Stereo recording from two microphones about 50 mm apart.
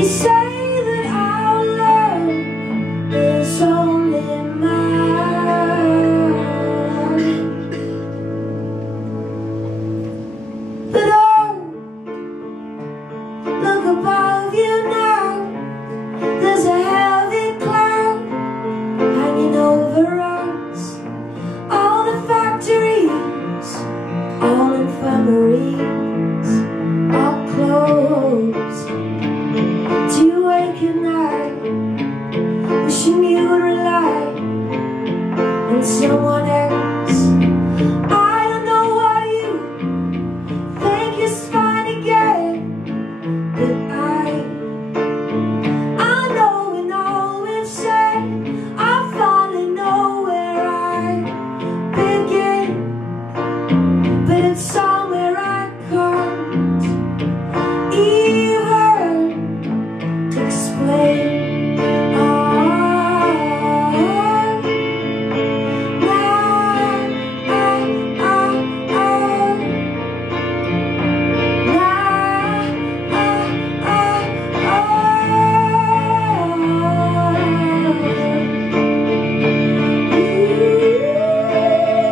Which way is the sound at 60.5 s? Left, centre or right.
Centre.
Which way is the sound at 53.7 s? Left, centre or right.
Centre.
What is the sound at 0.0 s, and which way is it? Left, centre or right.
Music, centre.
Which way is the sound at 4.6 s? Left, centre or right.
Centre.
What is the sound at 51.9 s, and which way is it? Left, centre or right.
Music, centre.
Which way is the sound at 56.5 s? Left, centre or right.
Centre.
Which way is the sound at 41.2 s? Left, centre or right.
Centre.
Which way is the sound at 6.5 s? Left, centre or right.
Centre.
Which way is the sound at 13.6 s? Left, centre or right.
Centre.